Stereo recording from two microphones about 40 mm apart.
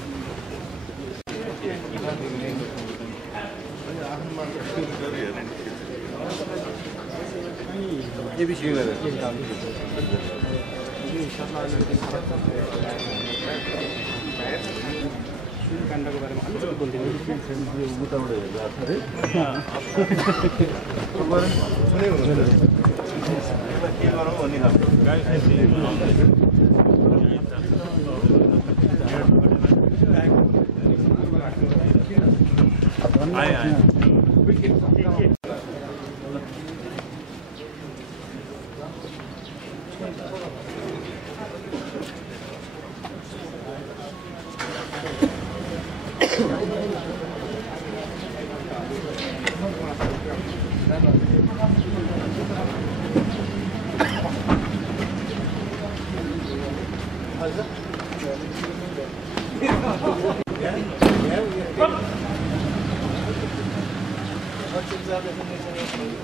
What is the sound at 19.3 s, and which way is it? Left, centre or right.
Speech, left.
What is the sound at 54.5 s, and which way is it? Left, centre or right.
Train, centre.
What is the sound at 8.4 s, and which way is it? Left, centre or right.
Speech, centre.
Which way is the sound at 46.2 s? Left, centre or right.
Right.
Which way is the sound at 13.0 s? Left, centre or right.
Left.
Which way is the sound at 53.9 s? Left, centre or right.
Centre.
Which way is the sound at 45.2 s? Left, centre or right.
Right.